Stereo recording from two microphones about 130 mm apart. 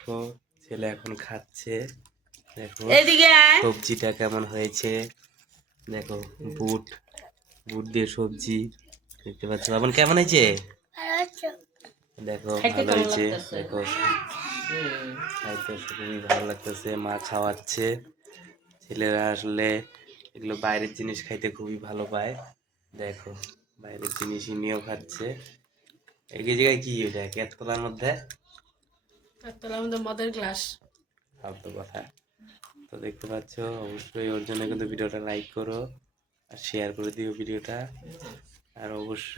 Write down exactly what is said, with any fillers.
তো ছেলে এখন খাচ্ছে, দেখো সবজিটা কেমন হয়েছে, দেখো বুট বুট দিয়ে সবজি দেখতে পাচ্ছ। বাবন কেমন হয়েছে? দেখো ভালো হয়েছে, দেখো খাইতে খুবই ভালো লাগতেছে, মা খাওয়াচ্ছে। ছেলেরা আসলে এগুলো বাইরের জিনিস খাইতে খুবই ভালো পায়, দেখো বাইরের জিনিসই নিয়েও খাচ্ছে। এই জায়গায় কি ওটা কেতলার মধ্যে কেতলার মধ্যে মদের গ্লাস, ফালতু কথা। তো দেখতে পাচ্ছ, অবশ্যই ওর জন্য কিন্তু ভিডিওটা লাইক করো আর শেয়ার করে দিও ভিডিওটা, আর অবশ্যই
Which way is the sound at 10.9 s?
15° left (ahead or behind).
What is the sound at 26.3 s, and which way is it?
Speech, 35° right (ahead or behind).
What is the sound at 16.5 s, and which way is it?
Speech, 25° right (ahead or behind).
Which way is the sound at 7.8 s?
50° right (ahead or behind).